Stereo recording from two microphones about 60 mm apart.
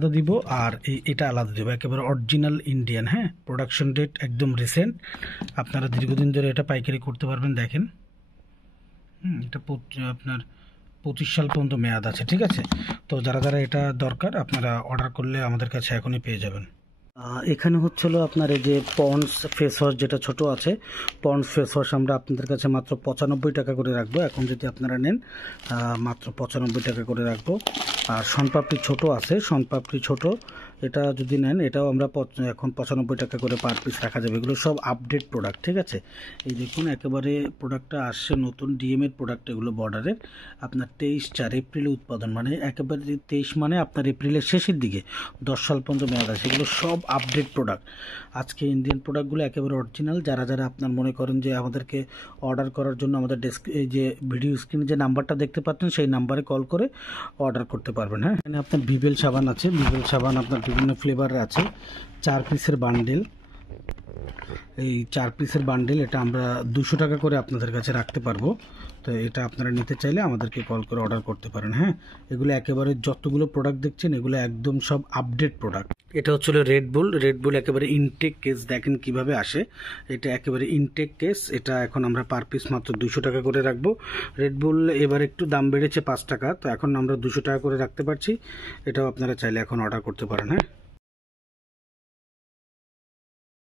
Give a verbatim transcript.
দিব আর এটা আলাদা দিব, একেবারে অরিজিনাল ইন্ডিয়ান। হ্যাঁ, প্রোডাকশন ডেট একদম রিসেন্ট, আপনারা দীর্ঘদিন ধরে এটা পাইকারি করতে পারবেন। দেখেন হুম এটা আপনার পঁচিশ সাল পর্যন্ত মেয়াদ আছে, ঠিক আছে। তো যারা যারা এটা দরকার আপনারা অর্ডার করলে আমাদের কাছে এখনই পেয়ে যাবেন। এখানে হচ্ছিল আপনার এই যে পন্ডস ফেস ওয়াশ, যেটা ছোট আছে পন্ডস ফেস ওয়াশ আমরা আপনাদের কাছে মাত্র পঁচানব্বই টাকা করে রাখবো। এখন যদি আপনারা নেন মাত্র পঁচানব্বই টাকা করে রাখবো। আর শনপাপড়ি ছোট আছে, শনপাপড়ি ছোট এটা যদি নেন এটাও আমরা এখন পঁচানব্বই টাকা করে পার পিস রাখা যাবে। এগুলো সব আপডেট প্রোডাক্ট, ঠিক আছে। এই দেখুন একেবারে প্রোডাক্টটা আসছে নতুন ডিএমের প্রোডাক্ট, এগুলো বর্ডারের আপনার তেইশ চার এপ্রিলে উৎপাদন, মানে একেবারে তেইশ মানে আপনার এপ্রিলের শেষের দিকে, দশ সাল পর্যন্ত মেয়াদ আছে। এগুলো সব আপডেট প্রোডাক্ট। আজকে ইন্ডিয়ান প্রোডাক্টগুলো একেবারে অরিজিনাল। যারা যারা আপনার মনে করেন যে আমাদেরকে অর্ডার করার জন্য আমাদের ডেস্ক এই যে ভিডিও স্ক্রিনে যে নাম্বারটা দেখতে পাচ্ছেন সেই নাম্বারে কল করে অর্ডার করতে পারবেন। হ্যাঁ, এখানে আপনার ভিভেল সাবান আছে, ভিভেল সাবান আপনার বিভিন্ন ফ্লেভারের আছে, চার পিসের বান্ডেল। এই চার পিসের বান্ডেল এটা আমরা দুশো টাকা করে আপনাদের কাছে রাখতে পারবো। তো এটা আপনারা নিতে চাইলে আমাদেরকে কল করে অর্ডার করতে পারেন। হ্যাঁ, এগুলো একেবারে যতগুলো প্রোডাক্ট দেখছেন এগুলো একদম সব আপডেট প্রোডাক্ট। এটা হচ্ছিল রেড বুল, রেড বুল একেবারে ইনটেক কেস, দেখেন কিভাবে আসে, এটা একেবারে ইনটেক কেস। এটা এখন আমরা পার পিস মাত্র দুশো টাকা করে রাখবো। রেড বুল এবার একটু দাম বেড়েছে পাঁচ টাকা, তো এখন আমরা দুশো টাকা করে রাখতে পারছি। এটাও আপনারা চাইলে এখন অর্ডার করতে পারেন। হ্যাঁ।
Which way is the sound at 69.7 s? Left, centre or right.
Left.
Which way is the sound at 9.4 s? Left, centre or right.
Centre.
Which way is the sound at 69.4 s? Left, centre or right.
Left.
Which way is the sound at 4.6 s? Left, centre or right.
Left.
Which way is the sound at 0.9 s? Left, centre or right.
Left.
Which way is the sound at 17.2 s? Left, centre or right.
Left.